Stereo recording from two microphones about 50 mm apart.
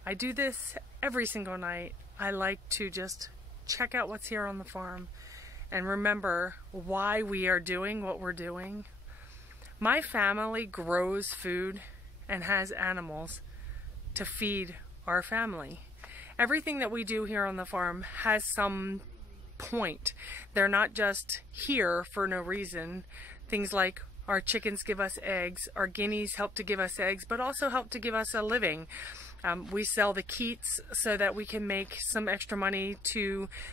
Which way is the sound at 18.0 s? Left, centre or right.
Right.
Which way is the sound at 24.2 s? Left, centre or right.
Right.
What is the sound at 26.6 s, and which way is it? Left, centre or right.
Speech, right.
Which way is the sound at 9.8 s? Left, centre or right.
Right.